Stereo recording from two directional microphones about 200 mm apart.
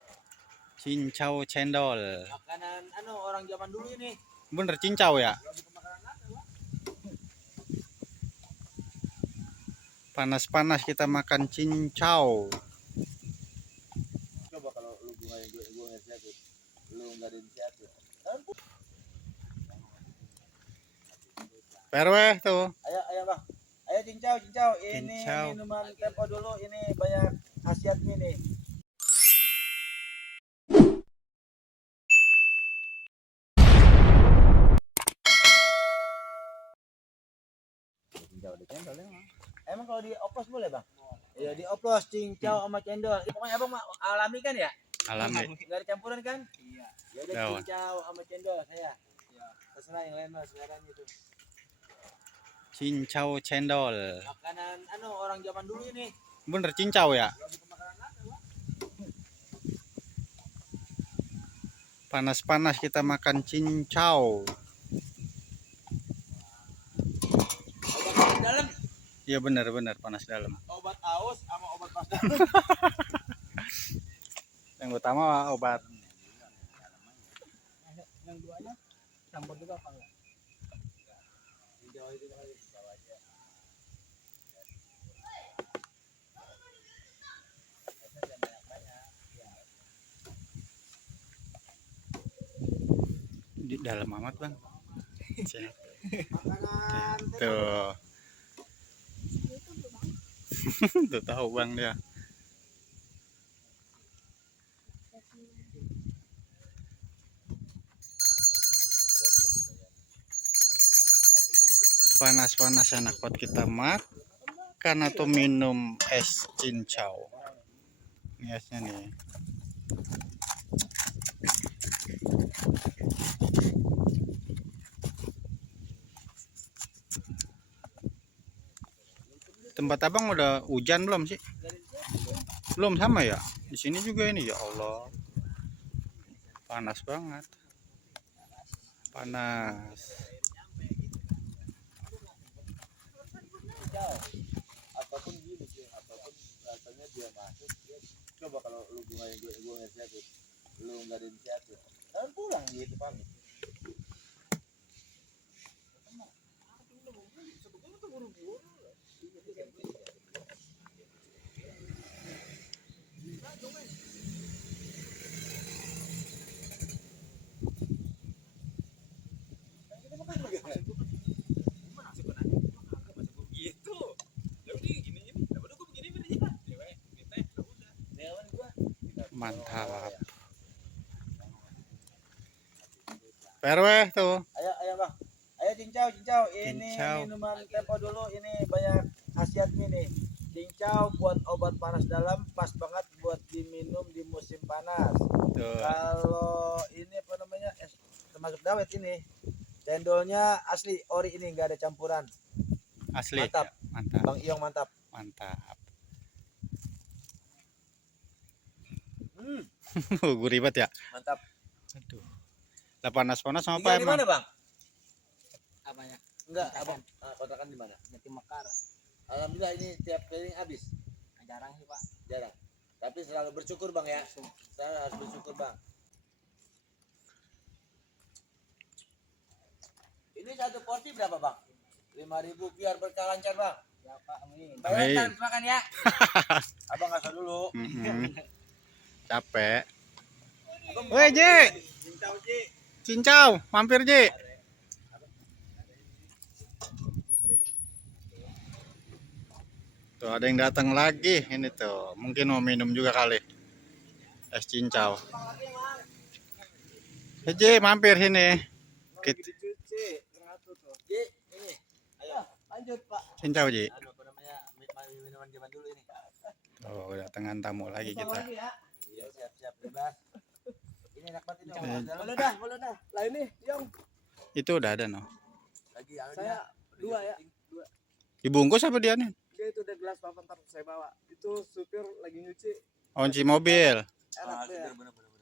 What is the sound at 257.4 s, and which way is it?
A man's voice, 10° left (ahead or behind).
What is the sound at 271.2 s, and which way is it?
Speech, 5° left (ahead or behind).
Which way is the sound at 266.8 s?
Centre (ahead or behind).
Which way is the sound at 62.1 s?
Centre (ahead or behind).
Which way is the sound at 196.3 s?
25° left (ahead or behind).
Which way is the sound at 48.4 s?
40° right (ahead or behind).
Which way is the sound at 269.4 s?
10° left (ahead or behind).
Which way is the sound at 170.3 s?
15° left (ahead or behind).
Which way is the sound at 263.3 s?
5° left (ahead or behind).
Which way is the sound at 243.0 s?
5° left (ahead or behind).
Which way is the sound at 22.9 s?
20° left (ahead or behind).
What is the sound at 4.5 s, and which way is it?
Speech, centre (ahead or behind).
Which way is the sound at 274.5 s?
Centre (ahead or behind).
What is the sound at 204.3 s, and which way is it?
Speech, 25° left (ahead or behind).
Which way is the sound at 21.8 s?
Centre (ahead or behind).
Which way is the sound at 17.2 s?
30° right (ahead or behind).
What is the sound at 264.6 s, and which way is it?
Keys jangling, 10° left (ahead or behind).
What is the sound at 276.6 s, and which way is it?
A man's voice, 20° left (ahead or behind).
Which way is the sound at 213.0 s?
Centre (ahead or behind).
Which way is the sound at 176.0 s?
30° left (ahead or behind).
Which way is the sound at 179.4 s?
Centre (ahead or behind).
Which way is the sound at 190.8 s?
25° left (ahead or behind).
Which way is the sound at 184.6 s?
20° left (ahead or behind).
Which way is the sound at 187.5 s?
15° left (ahead or behind).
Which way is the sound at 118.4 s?
Centre (ahead or behind).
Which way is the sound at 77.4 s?
Centre (ahead or behind).